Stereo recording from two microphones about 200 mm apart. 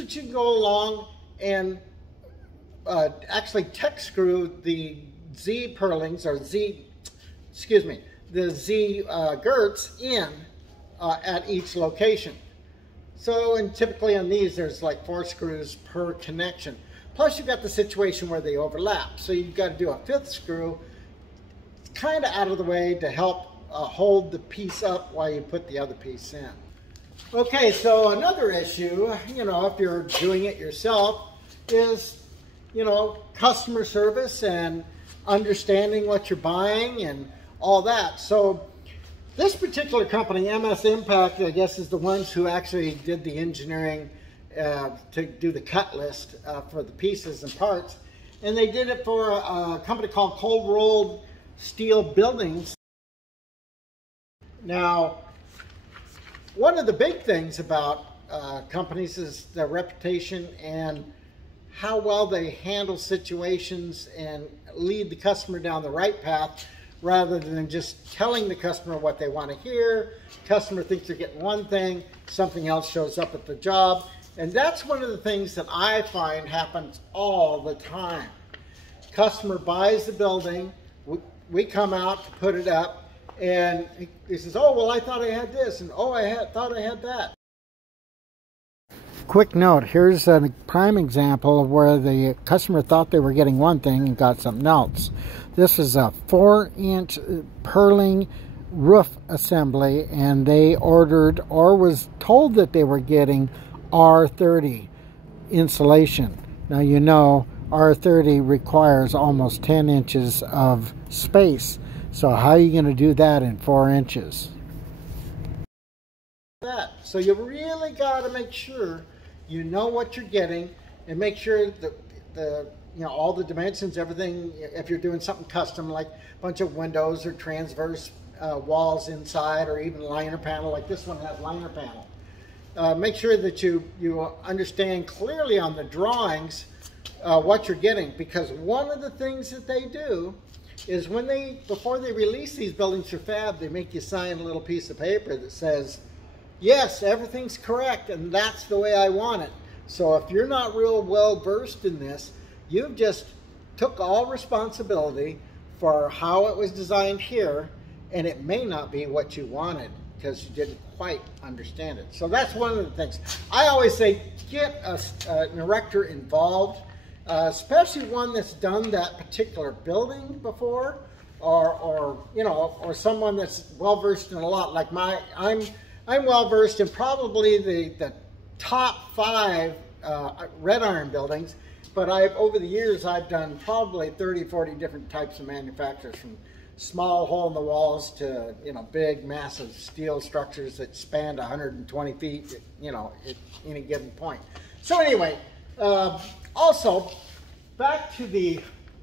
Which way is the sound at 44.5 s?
5° left (ahead or behind).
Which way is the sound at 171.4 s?
5° right (ahead or behind).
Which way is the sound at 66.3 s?
Centre (ahead or behind).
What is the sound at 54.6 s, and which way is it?
A man's voice, centre (ahead or behind).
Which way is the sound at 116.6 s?
5° right (ahead or behind).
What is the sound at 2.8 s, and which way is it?
A man's voice, centre (ahead or behind).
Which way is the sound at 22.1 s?
Centre (ahead or behind).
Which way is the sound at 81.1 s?
20° left (ahead or behind).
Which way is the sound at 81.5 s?
Centre (ahead or behind).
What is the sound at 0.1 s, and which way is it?
A man's voice, centre (ahead or behind).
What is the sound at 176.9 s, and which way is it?
A man's voice, centre (ahead or behind).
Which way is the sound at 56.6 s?
Centre (ahead or behind).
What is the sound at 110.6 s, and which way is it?
Speech, 15° right (ahead or behind).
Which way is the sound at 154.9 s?
Centre (ahead or behind).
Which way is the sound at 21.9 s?
Centre (ahead or behind).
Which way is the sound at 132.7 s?
5° right (ahead or behind).